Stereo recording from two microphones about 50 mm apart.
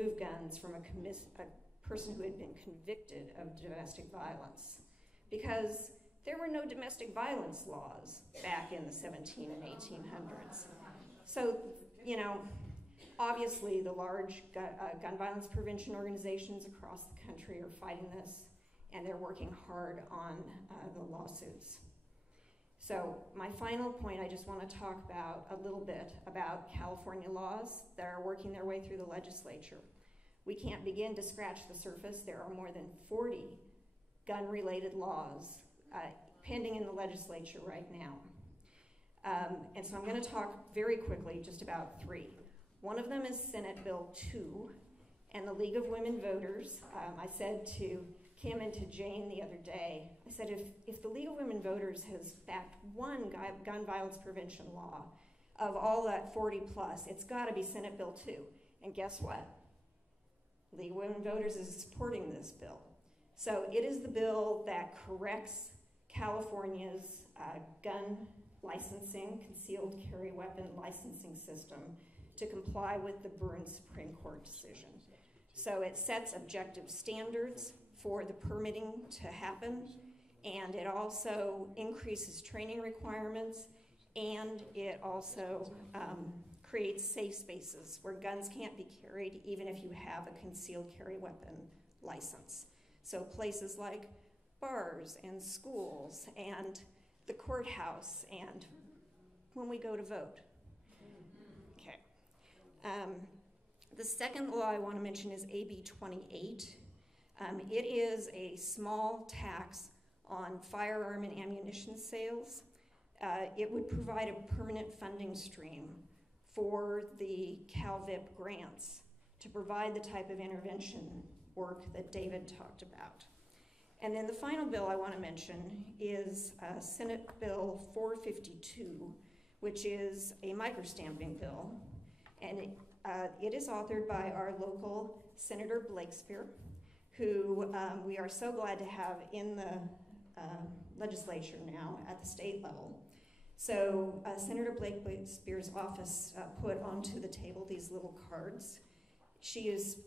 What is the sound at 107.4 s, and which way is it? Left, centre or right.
A woman's voice, centre.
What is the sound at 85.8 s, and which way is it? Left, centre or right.
A woman's voice, centre.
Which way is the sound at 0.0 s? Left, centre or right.
Centre.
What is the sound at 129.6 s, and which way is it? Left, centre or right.
A woman's voice, centre.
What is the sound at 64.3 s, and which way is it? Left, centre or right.
A woman's voice, centre.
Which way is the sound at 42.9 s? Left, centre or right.
Right.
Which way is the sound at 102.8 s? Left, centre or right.
Centre.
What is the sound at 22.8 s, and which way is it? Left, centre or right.
A woman's voice, right.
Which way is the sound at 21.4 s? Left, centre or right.
Right.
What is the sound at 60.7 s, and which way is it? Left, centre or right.
A woman's voice, centre.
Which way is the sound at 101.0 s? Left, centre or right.
Centre.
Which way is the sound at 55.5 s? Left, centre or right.
Centre.